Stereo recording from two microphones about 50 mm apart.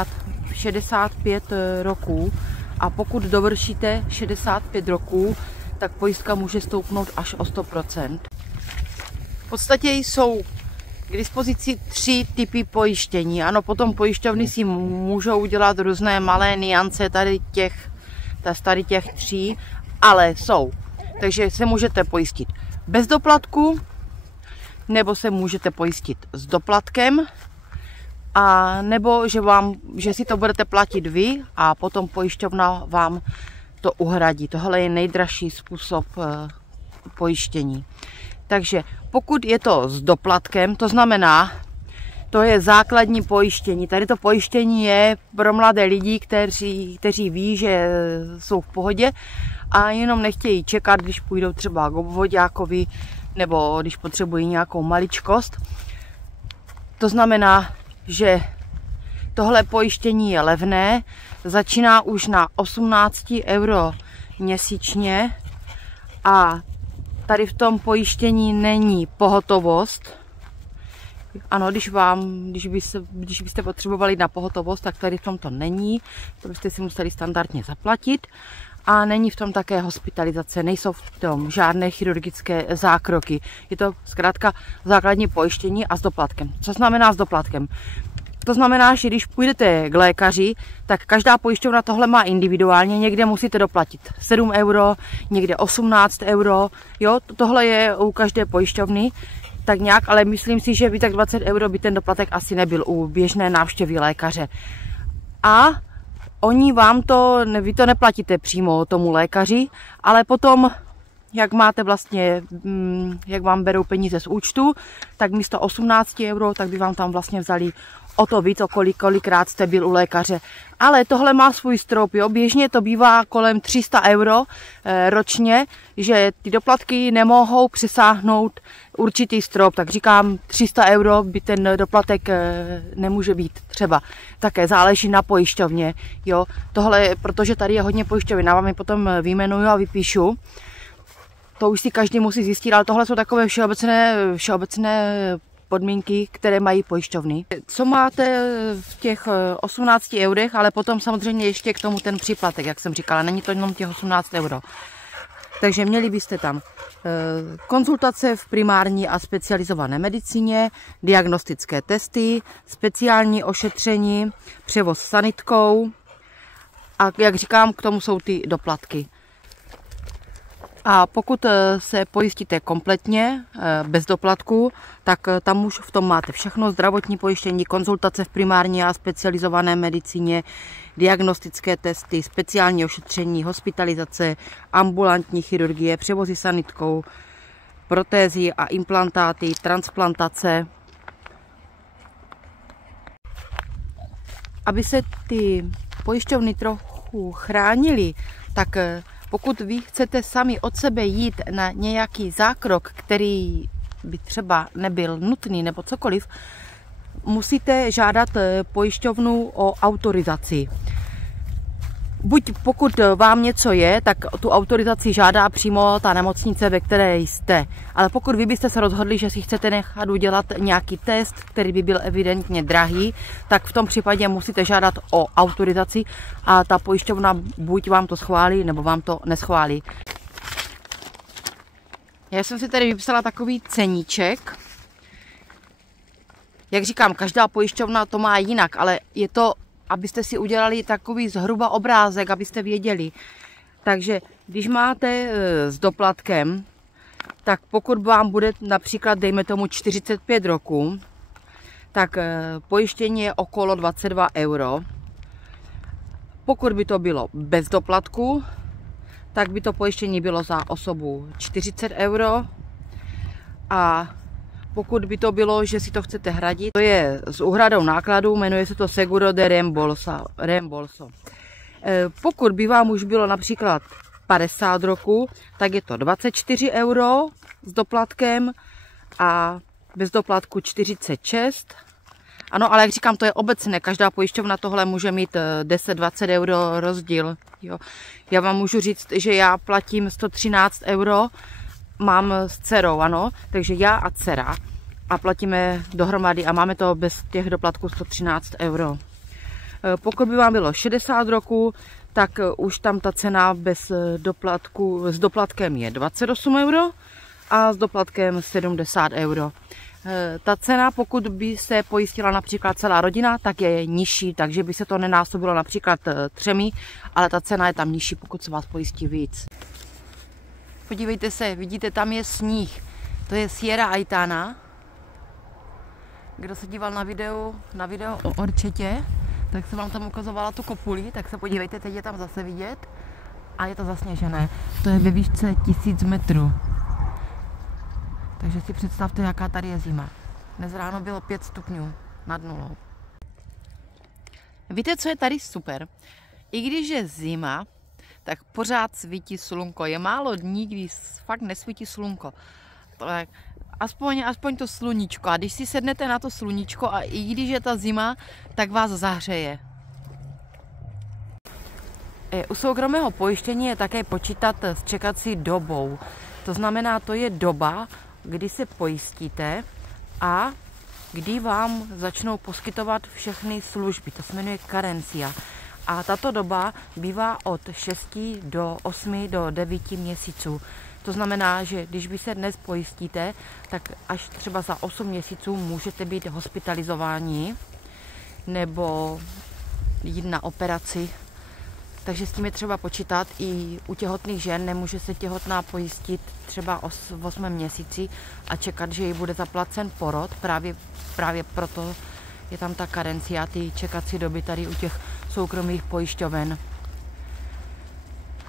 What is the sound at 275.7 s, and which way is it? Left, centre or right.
Speech, centre.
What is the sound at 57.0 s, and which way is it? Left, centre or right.
Speech, centre.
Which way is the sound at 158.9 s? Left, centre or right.
Left.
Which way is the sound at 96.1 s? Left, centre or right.
Left.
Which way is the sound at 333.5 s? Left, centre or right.
Centre.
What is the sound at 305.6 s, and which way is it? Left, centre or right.
Speech, centre.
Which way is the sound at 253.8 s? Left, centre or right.
Left.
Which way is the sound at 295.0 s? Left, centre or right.
Left.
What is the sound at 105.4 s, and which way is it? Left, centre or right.
Speech, left.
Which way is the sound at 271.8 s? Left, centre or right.
Left.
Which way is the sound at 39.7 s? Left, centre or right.
Left.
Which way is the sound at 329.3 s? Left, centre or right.
Centre.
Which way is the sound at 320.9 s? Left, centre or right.
Centre.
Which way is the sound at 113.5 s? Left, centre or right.
Left.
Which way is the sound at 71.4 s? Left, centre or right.
Left.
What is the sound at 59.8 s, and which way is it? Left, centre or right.
Speech, left.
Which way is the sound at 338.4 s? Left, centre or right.
Centre.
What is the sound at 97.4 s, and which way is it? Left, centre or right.
Speech, left.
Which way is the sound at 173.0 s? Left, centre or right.
Centre.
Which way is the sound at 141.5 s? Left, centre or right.
Left.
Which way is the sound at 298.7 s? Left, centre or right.
Left.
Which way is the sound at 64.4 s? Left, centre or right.
Left.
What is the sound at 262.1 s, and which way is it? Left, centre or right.
Speech, left.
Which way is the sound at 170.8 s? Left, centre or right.
Left.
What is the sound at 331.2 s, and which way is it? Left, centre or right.
Speech, left.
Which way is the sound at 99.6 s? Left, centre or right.
Left.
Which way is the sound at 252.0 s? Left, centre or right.
Left.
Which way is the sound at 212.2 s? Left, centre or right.
Left.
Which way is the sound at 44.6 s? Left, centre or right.
Left.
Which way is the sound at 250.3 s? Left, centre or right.
Left.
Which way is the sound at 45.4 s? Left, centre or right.
Left.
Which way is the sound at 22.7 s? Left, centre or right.
Left.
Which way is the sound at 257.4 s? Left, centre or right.
Centre.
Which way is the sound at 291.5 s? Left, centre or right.
Left.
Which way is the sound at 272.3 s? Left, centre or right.
Left.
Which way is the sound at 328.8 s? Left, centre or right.
Centre.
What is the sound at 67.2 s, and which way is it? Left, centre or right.
Speech, left.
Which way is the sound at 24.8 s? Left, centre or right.
Left.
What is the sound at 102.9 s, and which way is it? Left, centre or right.
Speech, left.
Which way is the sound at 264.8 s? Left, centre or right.
Left.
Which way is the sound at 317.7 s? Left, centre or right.
Centre.